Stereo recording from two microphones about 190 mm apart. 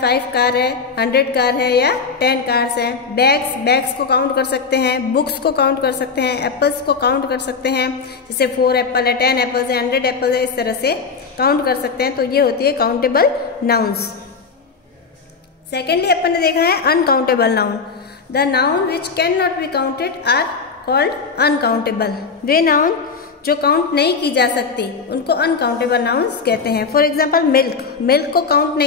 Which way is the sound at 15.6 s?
60° left (ahead or behind).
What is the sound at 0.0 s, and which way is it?
A woman's voice, 60° left (ahead or behind).